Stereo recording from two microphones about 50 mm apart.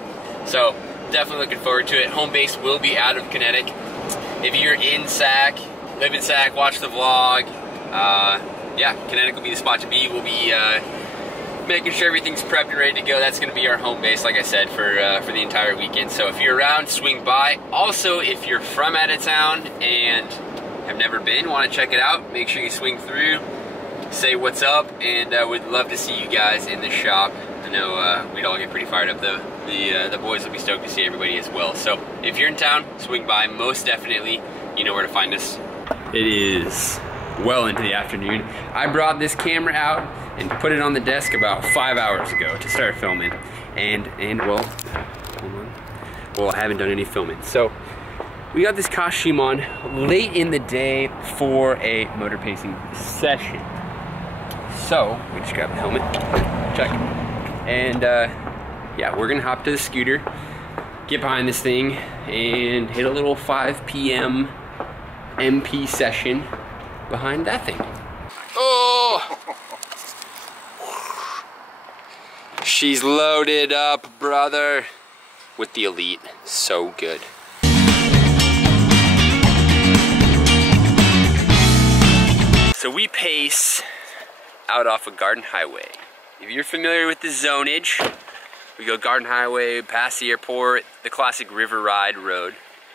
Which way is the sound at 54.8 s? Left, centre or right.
Left.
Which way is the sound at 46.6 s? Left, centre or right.
Centre.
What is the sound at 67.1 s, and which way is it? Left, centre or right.
A man's voice, centre.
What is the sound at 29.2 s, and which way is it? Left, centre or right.
Speech, centre.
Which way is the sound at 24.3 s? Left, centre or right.
Left.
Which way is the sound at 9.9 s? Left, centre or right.
Left.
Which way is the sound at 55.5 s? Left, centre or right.
Centre.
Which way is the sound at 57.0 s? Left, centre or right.
Left.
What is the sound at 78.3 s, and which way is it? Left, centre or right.
Music, centre.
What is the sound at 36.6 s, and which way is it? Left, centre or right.
Speech, centre.